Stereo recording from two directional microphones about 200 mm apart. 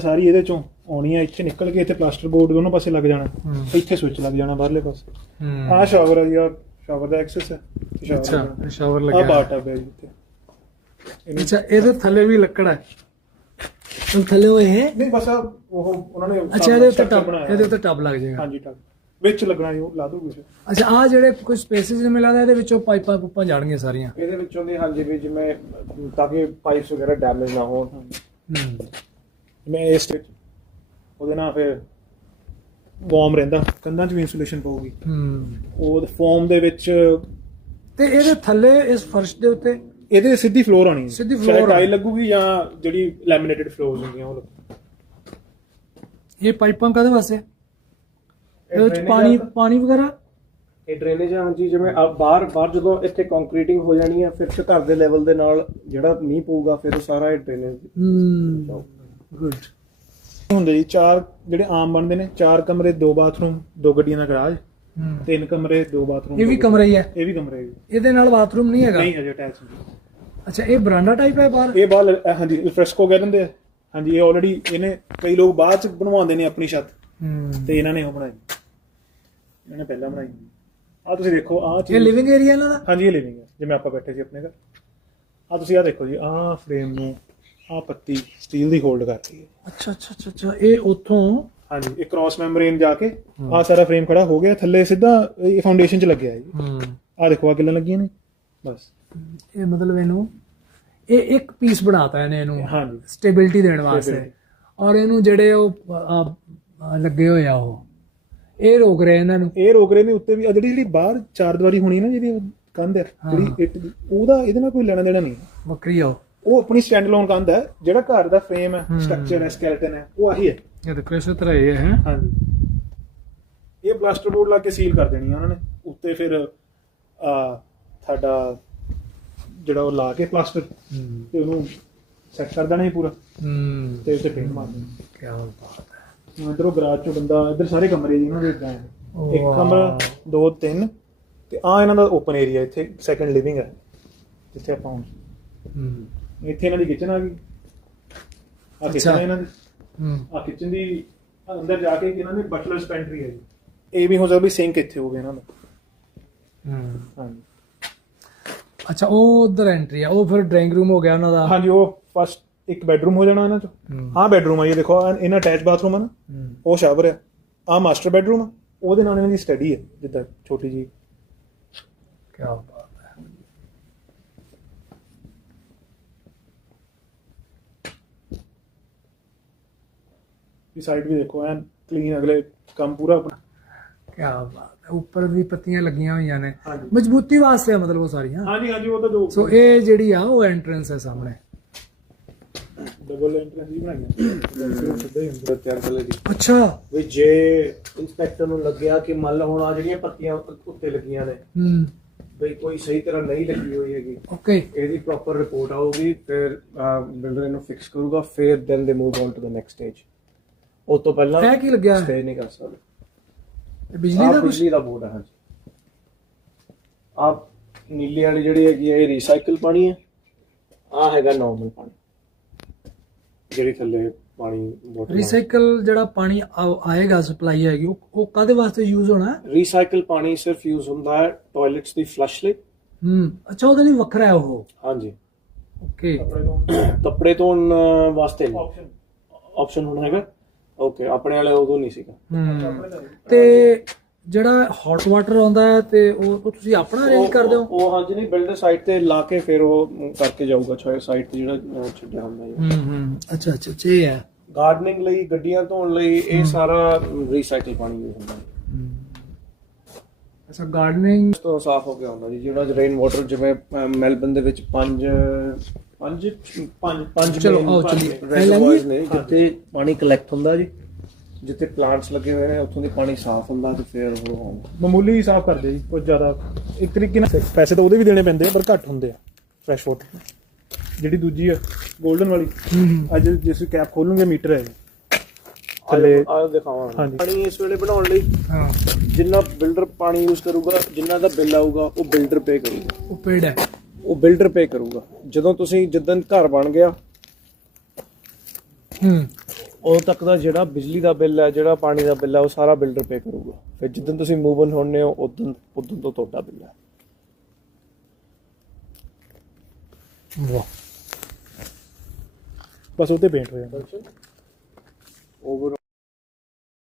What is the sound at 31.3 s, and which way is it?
A man's voice, 20° right (ahead or behind).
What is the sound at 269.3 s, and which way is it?
Speech, 45° right (ahead or behind).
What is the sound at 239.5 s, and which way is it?
Speech, 30° right (ahead or behind).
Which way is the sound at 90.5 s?
75° right (ahead or behind).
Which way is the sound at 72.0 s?
30° right (ahead or behind).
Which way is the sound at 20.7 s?
75° right (ahead or behind).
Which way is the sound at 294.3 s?
25° right (ahead or behind).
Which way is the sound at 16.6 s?
70° right (ahead or behind).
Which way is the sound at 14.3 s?
60° right (ahead or behind).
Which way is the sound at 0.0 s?
25° right (ahead or behind).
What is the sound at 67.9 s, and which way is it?
Speech, 65° right (ahead or behind).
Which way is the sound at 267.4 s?
60° right (ahead or behind).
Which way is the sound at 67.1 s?
40° right (ahead or behind).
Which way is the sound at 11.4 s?
80° right.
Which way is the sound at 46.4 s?
75° right (ahead or behind).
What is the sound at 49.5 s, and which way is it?
Speech, 65° right (ahead or behind).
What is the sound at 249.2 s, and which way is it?
Speech, 35° right (ahead or behind).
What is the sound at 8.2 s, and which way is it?
Speech, 90° right.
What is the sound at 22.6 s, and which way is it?
Speech, 75° right (ahead or behind).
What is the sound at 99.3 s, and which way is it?
Speech, 70° right (ahead or behind).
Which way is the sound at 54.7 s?
40° right (ahead or behind).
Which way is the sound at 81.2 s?
55° right (ahead or behind).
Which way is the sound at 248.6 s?
30° right (ahead or behind).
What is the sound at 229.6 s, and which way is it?
Speech, 40° right (ahead or behind).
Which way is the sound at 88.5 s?
35° right (ahead or behind).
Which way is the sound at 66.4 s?
55° right (ahead or behind).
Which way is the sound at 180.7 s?
40° right (ahead or behind).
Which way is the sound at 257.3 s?
30° right (ahead or behind).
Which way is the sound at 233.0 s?
75° right (ahead or behind).